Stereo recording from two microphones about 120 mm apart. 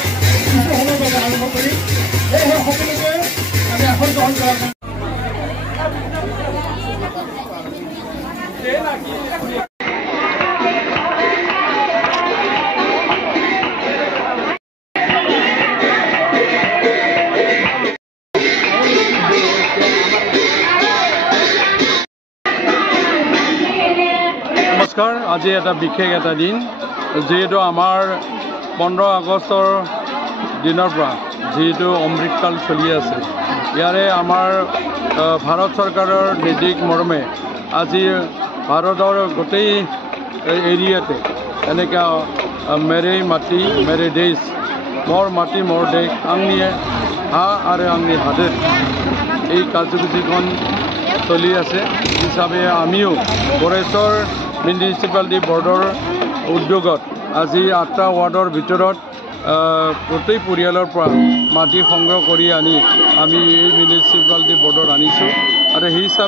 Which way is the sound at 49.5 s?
15° left (ahead or behind).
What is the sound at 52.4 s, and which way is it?
Speech, 15° left (ahead or behind).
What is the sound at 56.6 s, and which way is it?
Speech, 25° left (ahead or behind).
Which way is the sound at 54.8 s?
15° left (ahead or behind).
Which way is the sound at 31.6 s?
25° left (ahead or behind).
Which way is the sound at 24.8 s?
10° left (ahead or behind).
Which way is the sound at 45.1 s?
20° left (ahead or behind).